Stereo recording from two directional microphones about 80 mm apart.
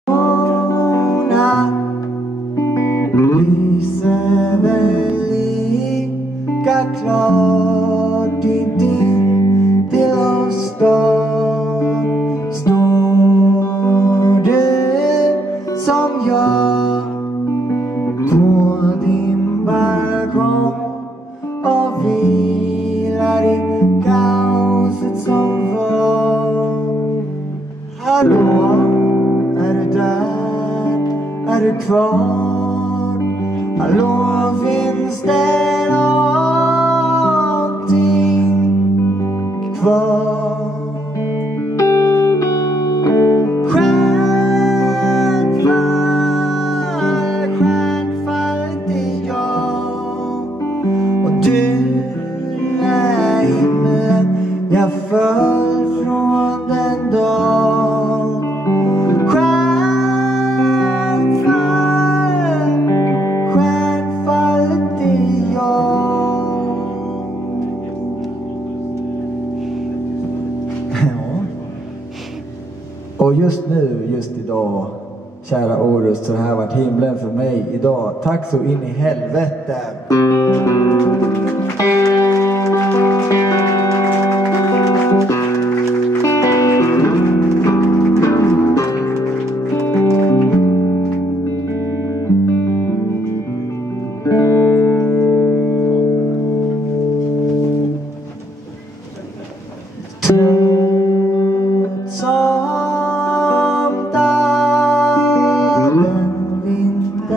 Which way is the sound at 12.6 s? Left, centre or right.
Left.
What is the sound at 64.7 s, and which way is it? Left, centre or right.
Music, centre.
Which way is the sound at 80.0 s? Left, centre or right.
Left.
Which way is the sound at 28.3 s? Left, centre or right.
Left.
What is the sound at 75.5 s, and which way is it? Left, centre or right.
A man's voice, centre.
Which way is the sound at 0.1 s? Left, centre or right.
Left.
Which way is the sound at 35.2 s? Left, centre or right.
Centre.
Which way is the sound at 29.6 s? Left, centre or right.
Centre.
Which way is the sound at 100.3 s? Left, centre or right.
Left.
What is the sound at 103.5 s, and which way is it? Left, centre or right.
Music, left.